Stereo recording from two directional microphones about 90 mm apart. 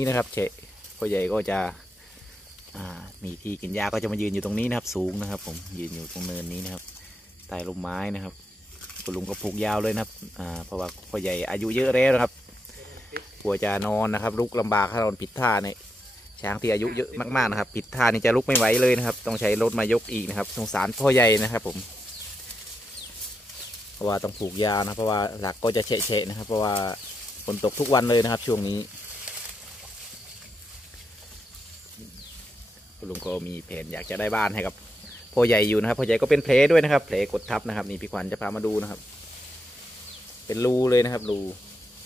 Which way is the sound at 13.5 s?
20° left (ahead or behind).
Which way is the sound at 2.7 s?
Centre (ahead or behind).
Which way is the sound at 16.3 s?
20° left (ahead or behind).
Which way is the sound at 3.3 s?
20° left (ahead or behind).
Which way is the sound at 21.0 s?
25° left (ahead or behind).